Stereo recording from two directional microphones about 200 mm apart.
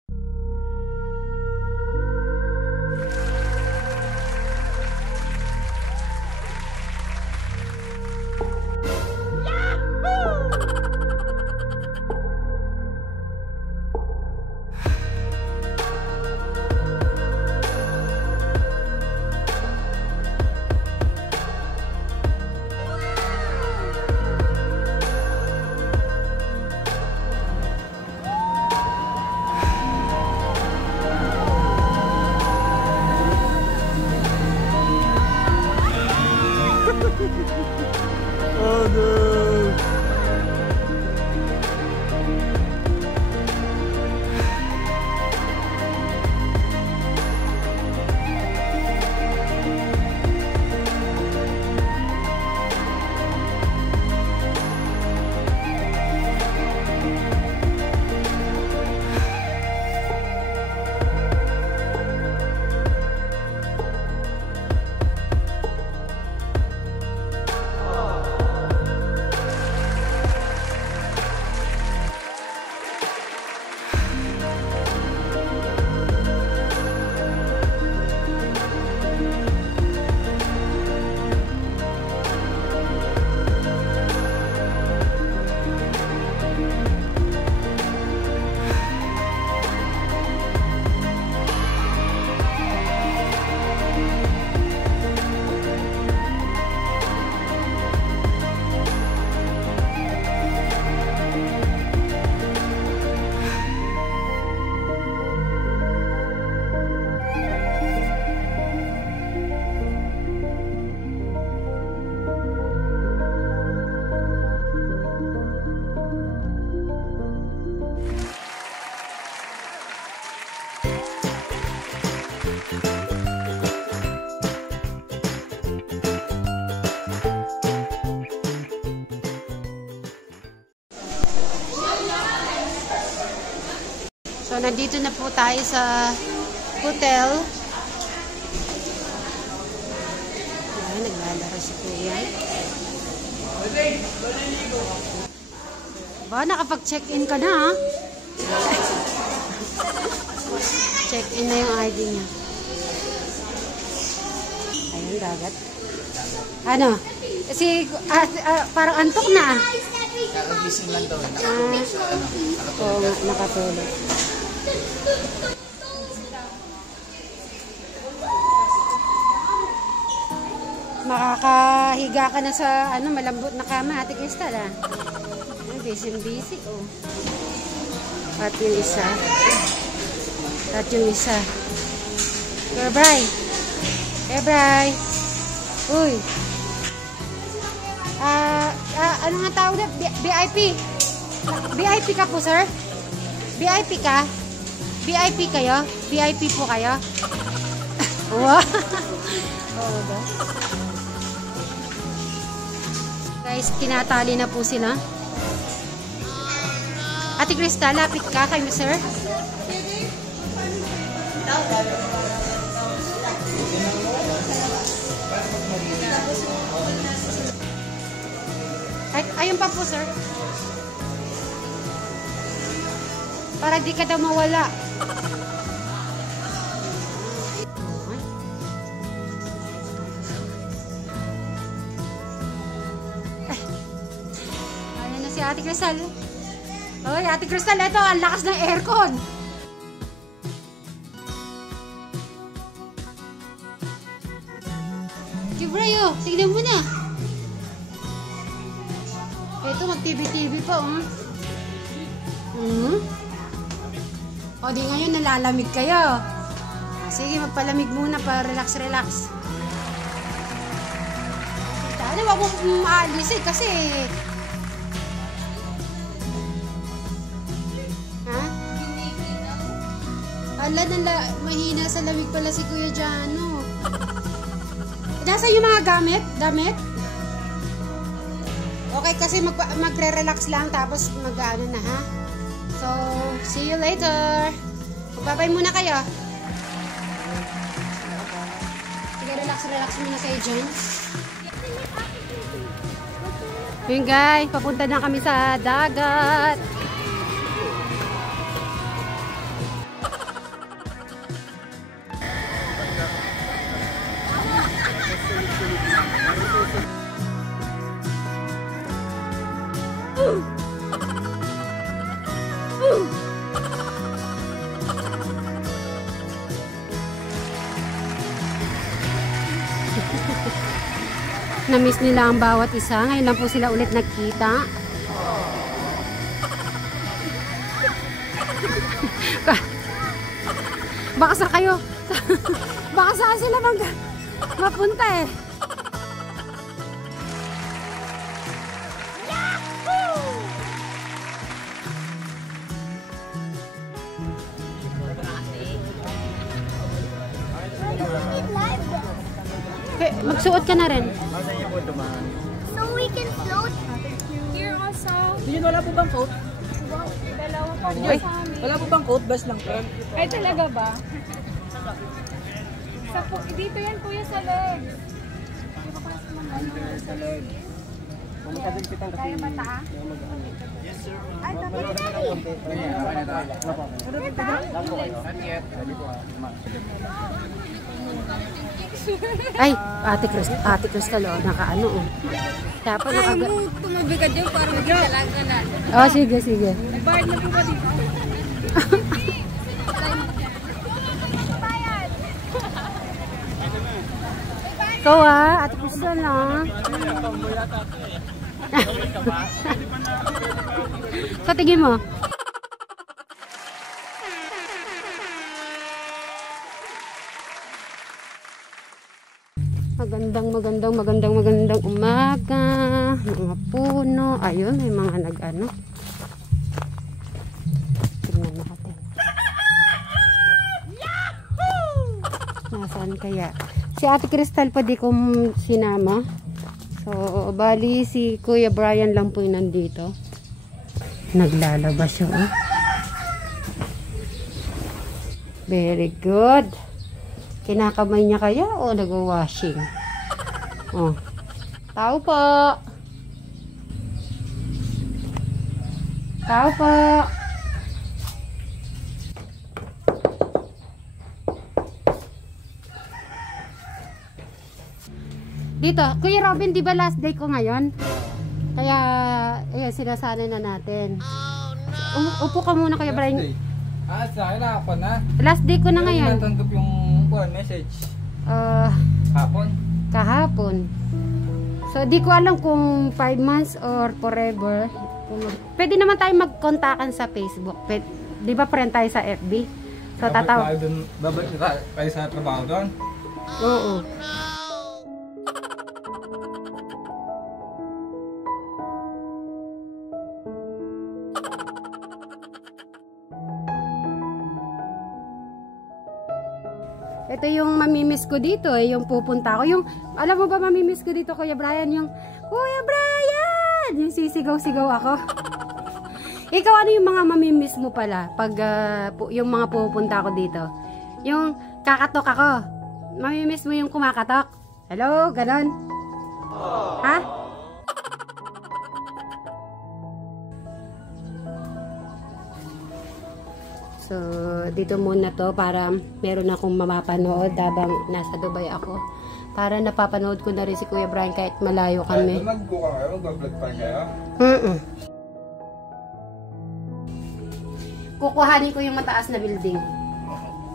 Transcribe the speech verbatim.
Oh no! So, nandito na po tayo sa hotel. Ay, naglalaro si Kuya. Ba, nakapag-check-in ka na, ha? Check-in na yung I D niya. Ayun, dagat. Ano? Kasi, uh, uh, parang antok na, ah. Nakagising lang daw. Oo nga, nakatulog. Makakahiga ka na sa ano malambot na kama, Ate Crystal, ah. Busy busy, oh. At yung isa. At yung isa. Ebray. Ebray. Uy. Ah, uh, uh, ano nga tawag na? B I P. B I P ka po, sir? B I P ka? B I P kayo? B I P po kayo? Wow. Oo ba? Guys, tinatali na po sila. Ate Crystal, lapit ka kayo, sir? Ay, ayun pa po, sir. Para di ka daw mawala. Ayan na si Ate Crystal. Oy, Ate Crystal, ito, ang lakas ng aircon. Kibrayo, tignan mo na. Ito, mag-T V T V pa, oh. Hmm? O, di ngayon, nalalamig kayo. Sige, magpalamig muna para relax-relax. Ano, wag mong maalis eh, kasi... Ha? Ala, nala, mahina sa lamig pala si Kuya Jano. Nasa yung mga gamit? Damit? Okay, kasi mag magre-relax lang tapos mag-ano na, ha? So, see you later. Bye-bye muna kayo. Sige, relax, relax muna kayo dyan. Ayun guys, papunta na kami sa dagat. Na-miss nila ang bawat isa. Ngayon lang po sila ulit nagkita. Baka sa kayo. Baka saan sila mag mapunta eh. Magsuot ka na rin. So we can float here also. Yun, wala po bang coat? Dalawa pa po sa amin. Wala po bang coat? Bas lang po. Ay talaga ba? Sa po, dito yan kuya sa leg. Sa leg. Kaya mata? Yes sir. Ay, tapos na rin. Ay, Ate Crystal, Ate Crystal, oh, naka-ano, oh. Tapos naka... Ay, mo, tumabi ka dyan, parang magkalaga na. Oh, sige, sige. Nagbayad na po ba dito? Ikaw, ah, Ate Crystal, ah. Sa tingin mo? Magandang, magandang, magandang, magandang umaga. Mga puno. Ayun, may mga nag-ano. Tingnan natin. Nasaan kaya? Si Ate Crystal pa di ko sinama. So, bali si Kuya Brian lang po yung nandito. Naglalabas siya, oh. Very good. Kinakamay niya kaya o nag-washing? Oh. Tao po. Tao po. Dito, Kuya Robin, di ba last day ko ngayon? Kaya, ayun, sinasanay na natin. Oh, no. Upo ka muna, Kuya Brian. Ah, sa akin na ako na. Last day ko na ngayon. Natanggap yung message. Uh, kahapon? Kahapon. So, di ko alam kung five months or forever. Pwede naman tayo mag-kontakan sa Facebook. Pwede, di ba friend tayo sa F B? So, tataw. Babalik ka kayo sa trabaho doon? Oo. Ito yung mamimiss ko dito eh, yung pupunta ko. Yung, alam mo ba mamimiss ko dito, Kuya Brian? Yung, Kuya Brian! Yung sisigaw-sigaw ako. Ikaw, ano yung mga mamimiss mo pala? Pag, uh, yung mga pupunta ko dito. Yung kakatok ako. Mamimiss mo yung kumakatok? Hello? Ganon? Ha? So, dito muna to para meron akong mapapanood habang nasa Dubai ako. Para napapanood ko na rin si Kuya Brian kahit malayo kami. Ay, mag-go ka kayo? Mag-vlog pa kayo? Mm-mm. Kukuhanin ko yung mataas na building.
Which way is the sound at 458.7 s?
20° left (ahead or behind).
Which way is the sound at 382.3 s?
Centre (ahead or behind).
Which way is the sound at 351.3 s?
15° left (ahead or behind).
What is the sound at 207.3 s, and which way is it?
Speech, 5° left (ahead or behind).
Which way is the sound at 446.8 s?
10° left (ahead or behind).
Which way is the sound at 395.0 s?
5° left (ahead or behind).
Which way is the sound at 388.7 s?
10° left (ahead or behind).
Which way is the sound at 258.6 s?
5° right (ahead or behind).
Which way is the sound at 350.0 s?
Centre (ahead or behind).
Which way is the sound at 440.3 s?
Centre (ahead or behind).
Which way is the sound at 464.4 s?
30° left (ahead or behind).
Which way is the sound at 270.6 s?
20° right (ahead or behind).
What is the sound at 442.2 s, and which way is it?
Speech, centre (ahead or behind).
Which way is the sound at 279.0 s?
15° right (ahead or behind).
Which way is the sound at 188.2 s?
5° right (ahead or behind).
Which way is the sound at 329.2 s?
5° left (ahead or behind).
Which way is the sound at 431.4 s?
10° left (ahead or behind).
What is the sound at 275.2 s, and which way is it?
Speech, 15° right (ahead or behind).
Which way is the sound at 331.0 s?
Centre (ahead or behind).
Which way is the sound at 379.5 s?
Centre (ahead or behind).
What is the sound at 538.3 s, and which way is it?
A woman's voice, 15° left (ahead or behind).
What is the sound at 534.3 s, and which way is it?
Speech, 15° left (ahead or behind).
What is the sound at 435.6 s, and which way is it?
Speech, 10° left (ahead or behind).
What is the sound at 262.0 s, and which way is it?
Speech, 5° right (ahead or behind).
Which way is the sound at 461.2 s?
Centre (ahead or behind).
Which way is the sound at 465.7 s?
5° left (ahead or behind).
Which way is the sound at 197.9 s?
Centre (ahead or behind).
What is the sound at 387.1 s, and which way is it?
Speech, 55° right (ahead or behind).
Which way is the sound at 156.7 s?
5° right (ahead or behind).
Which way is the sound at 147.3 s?
10° right (ahead or behind).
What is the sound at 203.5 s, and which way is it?
Speech, centre (ahead or behind).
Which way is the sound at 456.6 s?
Centre (ahead or behind).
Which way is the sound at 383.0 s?
60° right (ahead or behind).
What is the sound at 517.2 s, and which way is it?
Music, centre (ahead or behind).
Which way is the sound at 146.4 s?
5° left (ahead or behind).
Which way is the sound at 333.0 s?
20° left (ahead or behind).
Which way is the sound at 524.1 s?
15° left (ahead or behind).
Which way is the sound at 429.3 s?
20° left (ahead or behind).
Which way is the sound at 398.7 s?
5° left (ahead or behind).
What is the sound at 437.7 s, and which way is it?
Speech, 5° left (ahead or behind).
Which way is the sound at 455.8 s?
25° left (ahead or behind).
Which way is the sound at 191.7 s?
5° right (ahead or behind).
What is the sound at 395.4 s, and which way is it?
Speech, 10° right (ahead or behind).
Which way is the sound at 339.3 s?
Centre (ahead or behind).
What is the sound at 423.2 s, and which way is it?
Speech, 10° left (ahead or behind).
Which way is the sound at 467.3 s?
10° left (ahead or behind).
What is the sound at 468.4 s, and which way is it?
Music, 15° left (ahead or behind).